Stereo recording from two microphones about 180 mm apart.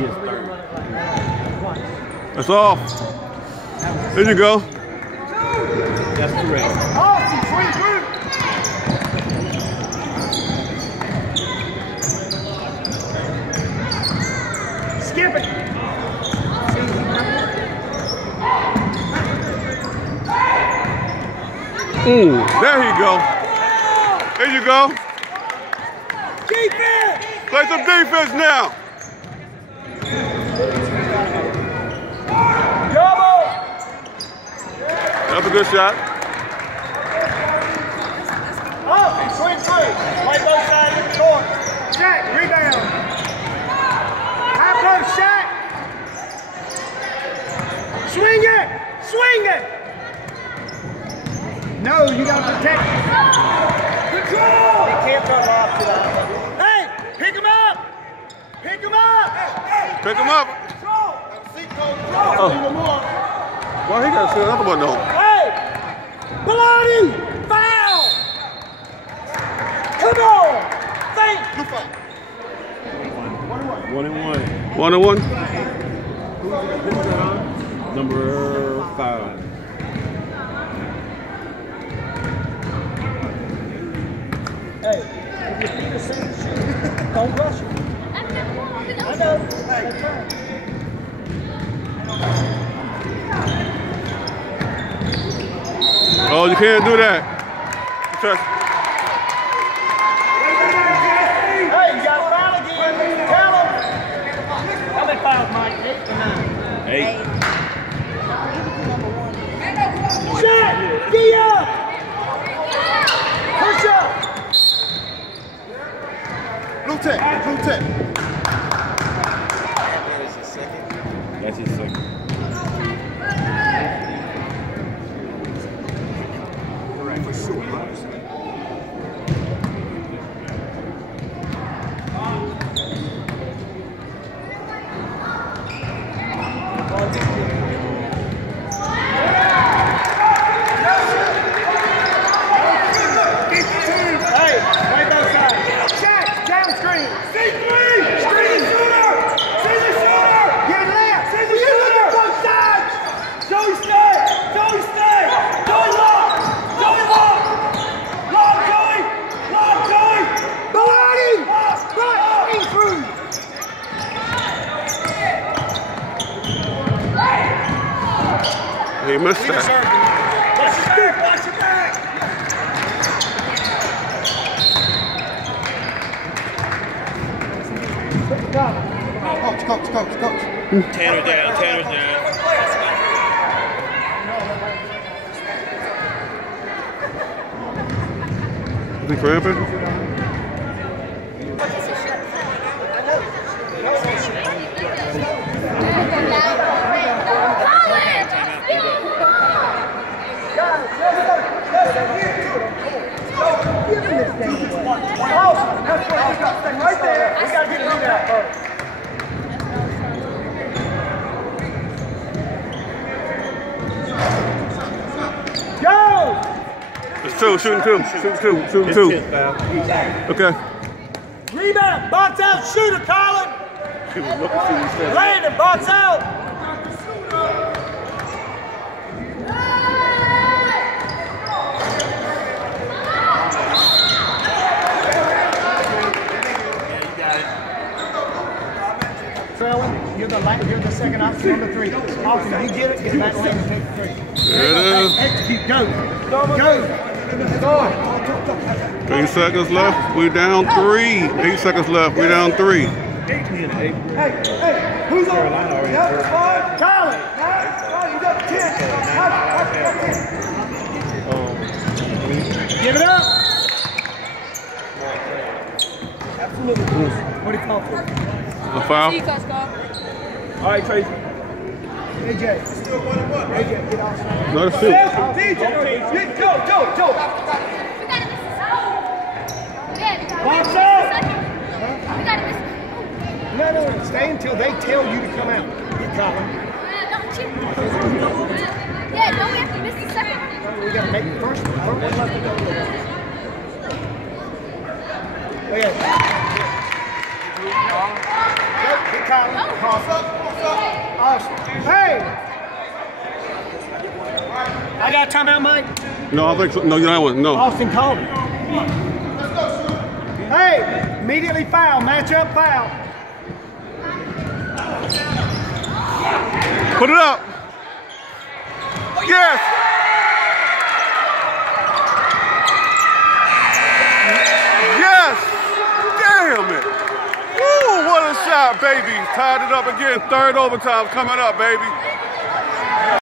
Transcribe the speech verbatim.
That's off. There you go. That's correct. Skip it. Ooh, there you go. There you go. Defense. Play some defense now. That's a good shot. Oh, swing through. Play both sides of the court. Shaq, rebound. High post, Shaq. Swing it. Swing it. No, you got to protect it. Control. He can't run off to that. Hey, pick him up. Pick him up. Pick him up. Control. Oh. Well, he got to see another one though. Hey! Bellotti! Foul! Come on! Think! One and one. One and one? Number five. Hey, if you feel the same shit, don't rush it. I know. Hey. Oh, you can't do that. Hey, you got to foul again. Tell him. How many fouls, Mike? Eight or nine? Eight. Shot! Get up! Push up! Blue tech. Blue tech. That's his second. That's his second. He missed that. Watch your stick, watch your back. Coach, coach, coach, coach. Tanner down, Tanner's down. Anything for Evan? That's what I got. Stay right there. We gotta get rid of that first. Go! It's two, shooting two, shooting two, shooting two. Okay. Rebound, box out, shooter, Colin. She was looking for you, said. Landon, box out. You're the light, you're the second option, number three. Austin, you get it, get back lane and take the three. There it is. Execute, go. Go. Go. Eight seconds left. We're down three. Eight seconds left. We're down three. Hey, hey, who's on? Yeah, Tyler. Tyler, he's up ten. Give it up. Absolutely. What do you call for? A foul. All right, Tracy. A J. Still one and one, right? A J, get outside. Not a shoot. D J, go, Joe, Joe. Box out. No, no, no. Stay until they tell you to come out. Get Colin. Yeah, don't we have to miss the second? We got to make the first one. First one left to go. Oh, yeah. Get Colin. Cross up. Hey! I got a timeout, Mike? No, I think so. No, you don't have one. No. Austin called it. Hey! Immediately foul. Match up foul. Put it up. Yes! Yes! Damn it! Woo! What a shot, baby. Tied it up again. Third overtime coming up, baby.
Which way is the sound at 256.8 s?
30° left (ahead or behind).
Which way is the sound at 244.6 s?
Centre (ahead or behind).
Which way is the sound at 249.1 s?
Centre (ahead or behind).